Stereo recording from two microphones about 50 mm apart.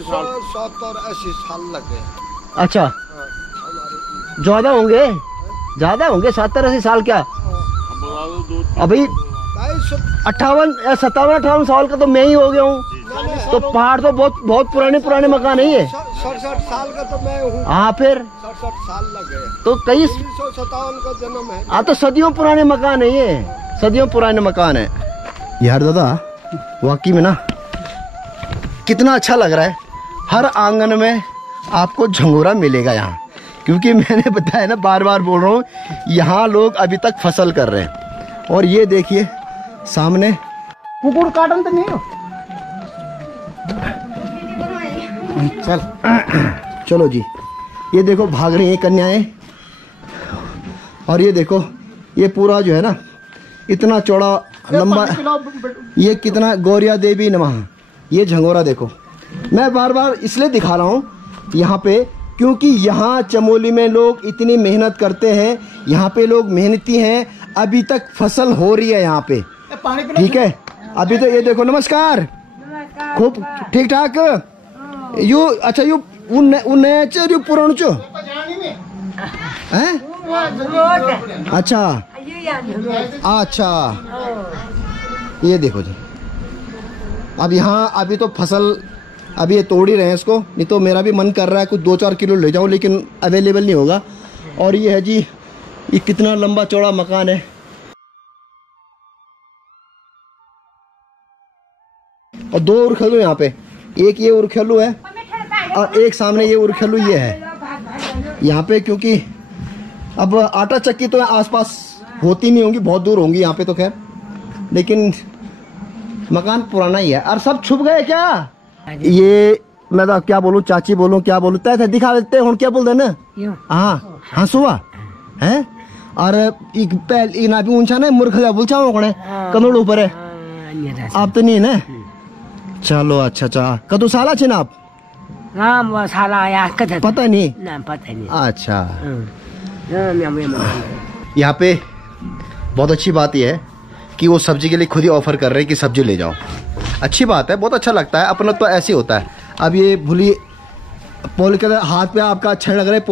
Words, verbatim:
सत्तर अस्सी साल लग गए। अच्छा, ज्यादा होंगे, ज्यादा होंगे सत्तर अस्सी साल क्या अभी अट्ठावन या सत्तावन अट्ठावन साल का तो मैं ही हो गया हूँ। तो पहाड़ तो बहुत बहुत पुराने पुराने मकान नहीं है। सड़सठ साल का तो मैं हूँ। हाँ फिर सड़सठ साल लग गए तो कई सौ सत्तावन का जन्म है। हाँ तो सदियों पुराने मकान नहीं है, सदियों पुराने मकान है यार। दादा वाकई में ना कितना अच्छा लग रहा है। हर आंगन में आपको झंगोरा मिलेगा यहाँ, क्योंकि मैंने बताया ना, बार बार बोल रहा हूँ, यहाँ लोग अभी तक फसल कर रहे हैं। और ये देखिए सामने कुकुर काटन तो नहीं हो। चल चलो जी, ये देखो भाग रही हैं कन्याएं। और ये देखो ये पूरा जो है ना इतना चौड़ा लंबा, ये कितना गौरिया देवी नमः। ये झंगोरा देखो, मैं बार बार इसलिए दिखा रहा हूँ यहाँ पे, क्योंकि यहाँ चमोली में लोग इतनी मेहनत करते हैं। यहाँ पे लोग मेहनती हैं, अभी तक फसल हो रही है यहाँ पे, ठीक है। अभी तो ये देखो, नमस्कार, खूब ठीक ठाक यू। अच्छा यू उन्ने चो पुराण चो हैं? अच्छा अच्छा, ये देखो जी, अब यहाँ अभी तो फसल अभी ये तोड़ ही रहे हैं इसको। नहीं तो मेरा भी मन कर रहा है कुछ दो चार किलो ले जाऊँ, लेकिन अवेलेबल नहीं होगा। और ये है जी, ये कितना लंबा चौड़ा मकान है। और दो उरखेलू यहाँ पे, एक ये उरखेलू है और एक सामने ये उरखेलू ये है यहाँ पे। क्योंकि अब आटा चक्की तो आसपास होती नहीं होंगी, बहुत दूर होंगी यहाँ पे तो खैर, लेकिन मकान पुराना ही है। और सब छुप गए क्या? ये मैं तो क्या बोलूं, चाची बोलूं क्या बोलूं, तय दिखा देते हूँ क्या बोल देना। हाँ हाँ सुबह है। और एक पहल इना भी ऊंचा ना मुर्खला बोलचा कोने कमर ऊपर है। आप तो नहीं है ना? चलो अच्छा अच्छा, कदू साला छिन आप? हाँ वो साला आया पता नहीं ना, पता नहीं। अच्छा, यहाँ पे बहुत अच्छी बात यह है कि वो सब्जी के लिए खुद ही ऑफर कर रहे हैं कि सब्जी ले जाओ। अच्छी बात है, बहुत अच्छा लगता है। अपना तो ऐसे होता है। अब ये भूली पोल के हाथ पे आपका अच्छा लग रहा है।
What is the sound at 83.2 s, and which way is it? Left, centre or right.
Speech, right.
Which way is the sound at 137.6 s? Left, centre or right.
Centre.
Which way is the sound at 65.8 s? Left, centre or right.
Right.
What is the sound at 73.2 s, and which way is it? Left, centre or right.
Speech, right.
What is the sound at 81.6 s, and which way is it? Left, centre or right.
Speech, right.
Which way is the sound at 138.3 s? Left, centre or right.
Right.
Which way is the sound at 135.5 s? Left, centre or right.
Right.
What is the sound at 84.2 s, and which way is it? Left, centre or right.
Speech, centre.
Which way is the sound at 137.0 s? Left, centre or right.
Right.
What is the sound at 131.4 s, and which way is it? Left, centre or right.
Speech, right.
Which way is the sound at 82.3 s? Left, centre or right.
Centre.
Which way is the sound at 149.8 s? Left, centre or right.
Right.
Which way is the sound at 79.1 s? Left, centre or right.
Right.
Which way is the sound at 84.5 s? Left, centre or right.
Centre.